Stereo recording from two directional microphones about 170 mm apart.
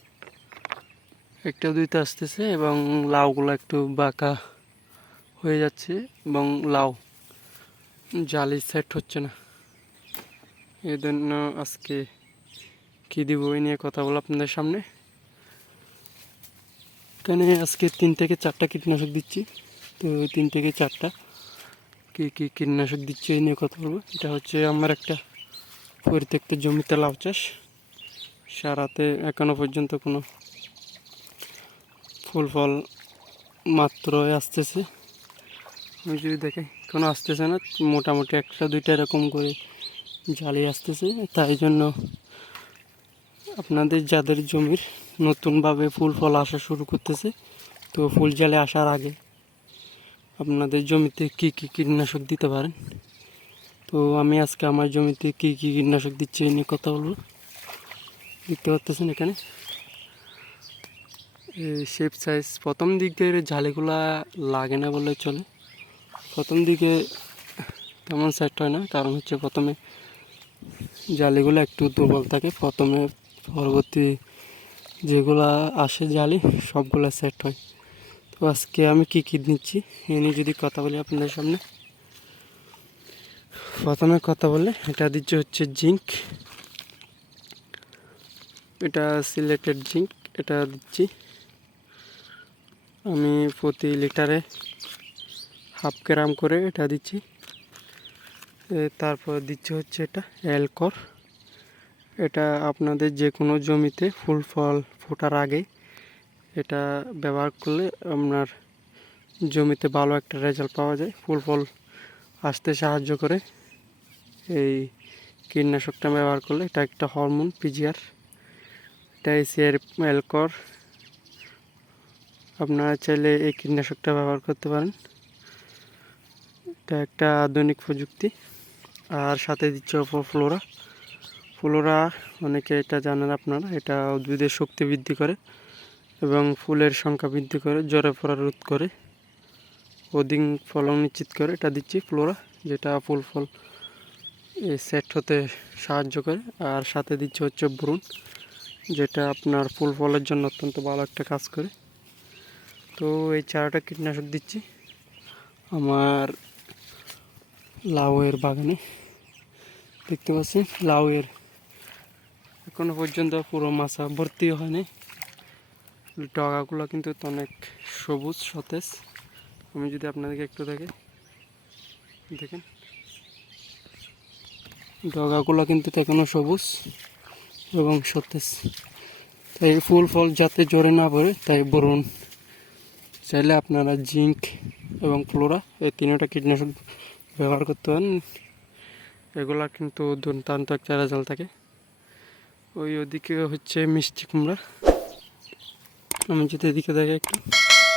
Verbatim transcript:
একটা দুইটা আসতেছে এবং লাউগুলো একটু বাঁকা হয়ে যাচ্ছে এবং লাউ জালি সেট হচ্ছে না, এই জন্য আজকে কী দিব এই নিয়ে কথা বলো আপনাদের সামনে। এখানে আজকে তিন থেকে চারটা কীটনাশক দিচ্ছি, তো তিন থেকে চারটা কী কী কীটনাশক দিচ্ছি এই নিয়ে কথা বলবো। এটা হচ্ছে আমার একটা পরিত্যক্ত জমিতে লাউ চাষ, সারাতে এখনও পর্যন্ত কোনো ফুল ফল মাত্র আসতেছে, আমি যদি দেখে কোনো আসতেছে না, মোটামুটি একটা দুইটা এরকম করে জালি আসতেছে। তাই জন্য আপনাদের যাদের জমির নতুনভাবে ফুল ফল আসা শুরু করতেছে, তো ফুল জালে আসার আগে আপনাদের জমিতে কী কী কীটনাশক দিতে পারেন, তো আমি আজকে আমার জমিতে কী কী কীটনাশক দিচ্ছি এই নিয়ে কথা বলবো। দেখতে পাচ্ছেন এখানে শেপ সাইজ, প্রথম দিকের ঝালিগুলা লাগে না বলে চলে, প্রথম দিকে তেমন সেট হয় না, কারণ হচ্ছে প্রথমে জালিগুলো একটু দুর্বল থাকে, প্রথমে পরবর্তী যেগুলা আসে জালি সবগুলো সেট হয়। তো আজকে আমি কী কী নিচ্ছি এ নিয়ে যদি কথা বলি আপনাদের সামনে। প্রথমে কথা বলে এটা দিচ্ছে হচ্ছে জিঙ্ক, এটা সিলেটেড জিঙ্ক, এটা দিচ্ছি আমি প্রতি লিটারে হাফ গ্রাম করে এটা দিচ্ছি। তারপর দিচ্ছে হচ্ছে এটা অ্যালকর, এটা আপনাদের যে কোনো জমিতে ফুল ফল ফোটার আগে এটা ব্যবহার করলে আপনার জমিতে ভালো একটা রেজাল্ট পাওয়া যায়, ফুল ফল আসতে সাহায্য করে। এই কীটনাশকটা ব্যবহার করলে এটা একটা হরমোন পিজিআর, এটা এসিআর অ্যালকর, আপনারা চাইলে এই কীটনাশকটা ব্যবহার করতে পারেন, এটা একটা আধুনিক প্রযুক্তি। আর সাথে দিচ্ছে অপর ফ্লোরা, ফ্লোরা অনেকে এটা জানেন আপনারা, এটা উদ্ভিদের শক্তি বৃদ্ধি করে এবং ফুলের সংখ্যা বৃদ্ধি করে, জ্বরে পড়া রোধ করে, অধিক ফলন নিশ্চিত করে। এটা দিচ্ছি ফ্লোরা, যেটা ফুল ফল সেট হতে সাহায্য করে। আর সাথে দিচ্ছে হচ্ছে ব্রুন, যেটা আপনার ফুল ফলের জন্য অত্যন্ত ভালো একটা কাজ করে। তো এই চারটা কীটনাশক দিচ্ছি আমার লাউয়ের বাগানে, দেখতে পাচ্ছেন লাউয়ের এখনো পর্যন্ত পুরো মাছা ভর্তি হয়নি, ডগাগুলো কিন্তু অনেক সবুজ সতেজ। আমি যদি আপনাদেরকে একটু দেখে দেখেন, ডগাগুলো কিন্তু এখনো সবুজ এবং সতেজ। তাই ফুল ফল যাতে জোরে না পড়ে, তাই বরুণ চাইলে আপনারা জিঙ্ক এবং ফ্লোরা এই তিনটা কীটনাশক ব্যবহার করতে পারেন, এগুলা কিন্তু দুর্দান্ত একটা রেজাল্ট থাকে। ওই ওদিকে হচ্ছে মিষ্টি কুমড়া, আমি যদি এদিকে দেখে একটু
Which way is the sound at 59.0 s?
30° left (ahead or behind).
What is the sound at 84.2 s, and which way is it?
Speech, 35° left (ahead or behind).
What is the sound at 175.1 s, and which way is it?
Speech, 40° left (ahead or behind).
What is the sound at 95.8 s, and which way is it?
Speech, 25° left (ahead or behind).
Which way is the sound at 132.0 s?
15° left (ahead or behind).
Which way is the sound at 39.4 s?
35° left (ahead or behind).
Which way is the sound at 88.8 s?
25° left (ahead or behind).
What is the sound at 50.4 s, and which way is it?
Speech, 40° left (ahead or behind).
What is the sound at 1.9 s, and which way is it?
Speech, 20° left (ahead or behind).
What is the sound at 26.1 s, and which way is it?
Speech, 50° left (ahead or behind).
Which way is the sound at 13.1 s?
30° left (ahead or behind).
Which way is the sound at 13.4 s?
15° left (ahead or behind).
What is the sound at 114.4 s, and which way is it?
Speech, 15° left (ahead or behind).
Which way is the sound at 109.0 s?
25° left (ahead or behind).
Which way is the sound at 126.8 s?
20° left (ahead or behind).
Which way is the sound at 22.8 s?
30° left (ahead or behind).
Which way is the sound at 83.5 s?
30° left (ahead or behind).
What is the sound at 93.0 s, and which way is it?
Speech, 30° left (ahead or behind).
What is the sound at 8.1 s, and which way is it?
Speech, 25° left (ahead or behind).